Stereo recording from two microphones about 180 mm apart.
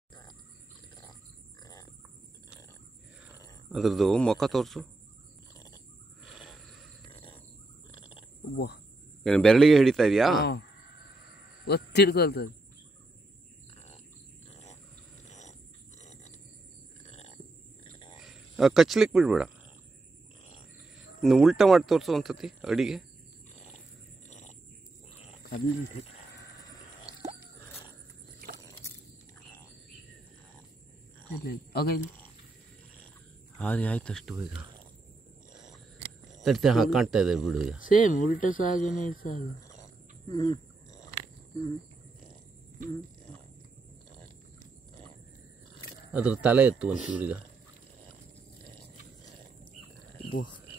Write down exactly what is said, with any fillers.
ಅದ್ರದ್ದು ಮುಖ ತೋರಿಸು. ಏನು ಬೆರಳಿಗೆ ಹಿಡಿತಾ ಇದೆಯಾ? ಒತ್ತಿಡ್ಕೊಳ್ತದೆ. ಕಚ್ಲಿಕ್ಕೆ ಬಿಡ್ಬೇಡ. ಇನ್ನು ಉಲ್ಟಾ ಮಾಡಿ ತೋರಿಸು ಒಂದ್ಸತಿ ಅಡಿಗೆ. ಹಾರಿ ಆಯ್ತು ಅಷ್ಟು ಬೇಗ. ತರ್ತೆ ಹಾಂ ಕಾಣ್ತಾ ಇದೆ ಬಿಡು. ಸೇಮ್ ಉಲ್ಟಾ ಸಾಗನೇ ಸಾಗ. ಅದ್ರ ತಲೆ ಎತ್ತು ಒಂಚೂರಿಗ.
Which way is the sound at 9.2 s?
5° left (ahead or behind).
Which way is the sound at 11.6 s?
65° left (ahead or behind).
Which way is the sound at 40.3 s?
20° left (ahead or behind).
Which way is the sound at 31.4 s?
55° left (ahead or behind).